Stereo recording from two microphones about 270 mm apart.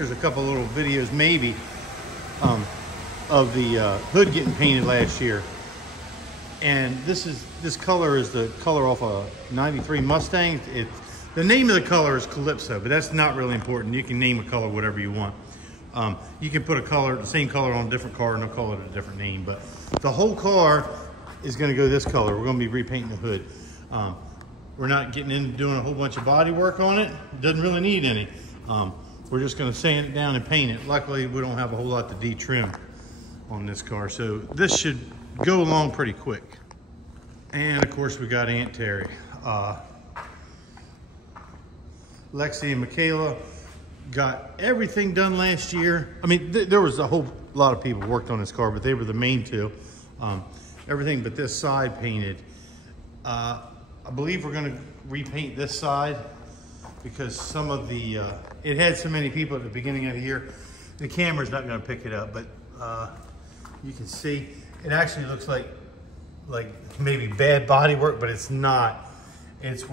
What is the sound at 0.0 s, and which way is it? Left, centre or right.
A man's voice, centre.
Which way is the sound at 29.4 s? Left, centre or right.
Centre.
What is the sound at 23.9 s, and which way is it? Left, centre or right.
A man's voice, centre.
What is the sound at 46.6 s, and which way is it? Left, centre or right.
A man's voice, centre.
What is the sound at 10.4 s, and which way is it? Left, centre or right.
A man's voice, centre.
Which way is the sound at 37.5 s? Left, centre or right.
Centre.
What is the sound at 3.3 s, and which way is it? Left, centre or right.
A man's voice, centre.